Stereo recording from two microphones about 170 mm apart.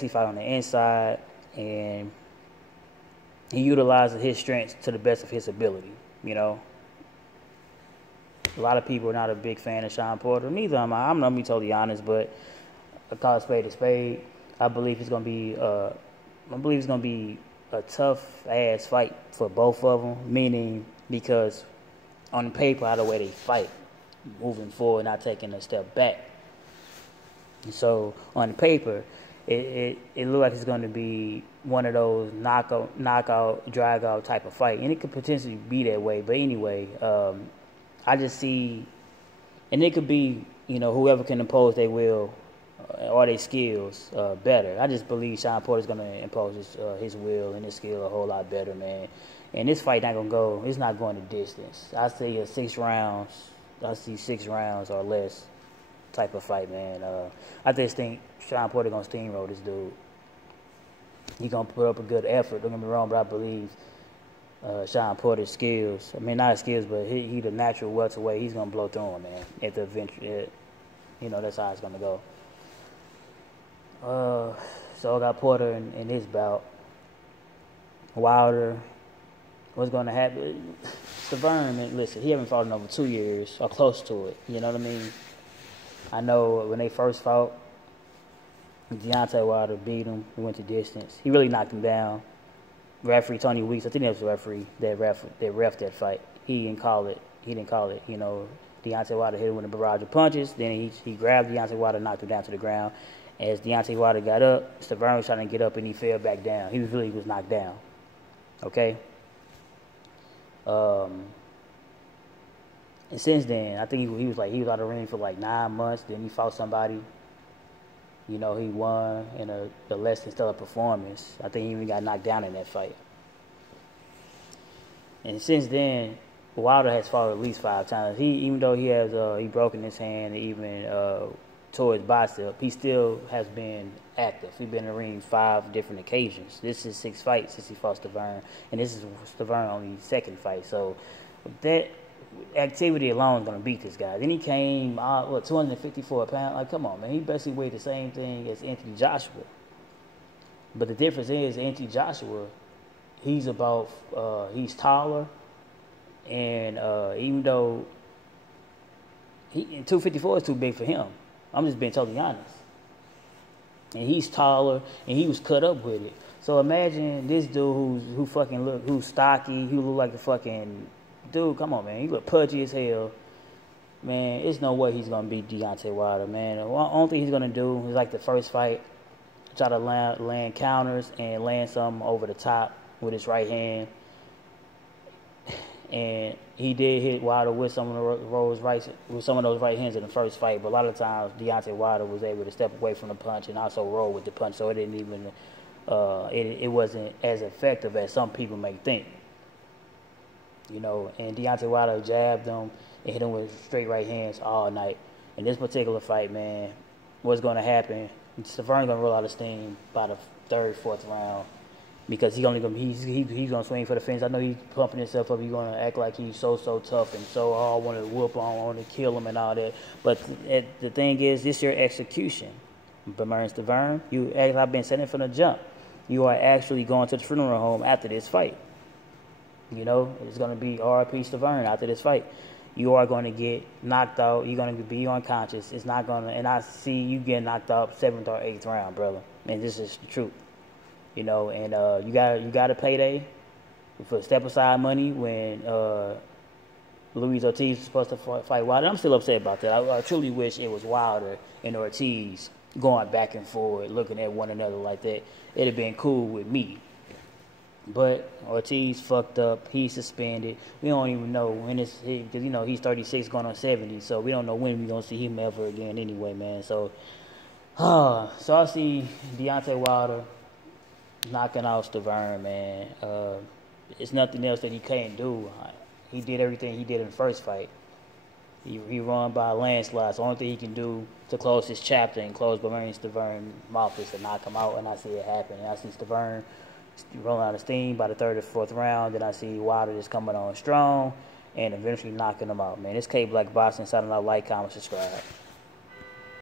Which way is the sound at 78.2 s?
20° left (ahead or behind).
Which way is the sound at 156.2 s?
20° left (ahead or behind).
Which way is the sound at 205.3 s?
20° left (ahead or behind).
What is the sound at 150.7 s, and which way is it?
Speech, 20° left (ahead or behind).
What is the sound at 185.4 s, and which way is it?
Speech, 20° left (ahead or behind).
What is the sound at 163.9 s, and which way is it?
Speech, 20° left (ahead or behind).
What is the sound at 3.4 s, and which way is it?
Speech, 20° left (ahead or behind).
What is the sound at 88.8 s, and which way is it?
Speech, 20° left (ahead or behind).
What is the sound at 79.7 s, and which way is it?
Speech, 15° left (ahead or behind).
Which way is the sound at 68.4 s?
20° left (ahead or behind).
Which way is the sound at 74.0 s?
15° left (ahead or behind).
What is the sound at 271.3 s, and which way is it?
A man's voice, 25° left (ahead or behind).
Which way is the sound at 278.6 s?
20° left (ahead or behind).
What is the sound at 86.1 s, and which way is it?
Speech, 20° left (ahead or behind).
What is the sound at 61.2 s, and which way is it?
Speech, 20° left (ahead or behind).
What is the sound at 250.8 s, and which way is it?
A man's voice, 20° left (ahead or behind).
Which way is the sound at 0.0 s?
20° left (ahead or behind).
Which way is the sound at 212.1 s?
20° left (ahead or behind).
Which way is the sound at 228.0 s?
20° left (ahead or behind).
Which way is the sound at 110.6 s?
20° left (ahead or behind).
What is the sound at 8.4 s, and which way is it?
A man's voice, 20° left (ahead or behind).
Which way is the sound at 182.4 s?
25° left (ahead or behind).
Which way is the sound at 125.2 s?
20° left (ahead or behind).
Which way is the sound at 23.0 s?
25° left (ahead or behind).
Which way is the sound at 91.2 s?
20° left (ahead or behind).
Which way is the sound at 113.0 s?
20° left (ahead or behind).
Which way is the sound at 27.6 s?
20° left (ahead or behind).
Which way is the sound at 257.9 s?
25° left (ahead or behind).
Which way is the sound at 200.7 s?
25° left (ahead or behind).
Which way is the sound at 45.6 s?
20° left (ahead or behind).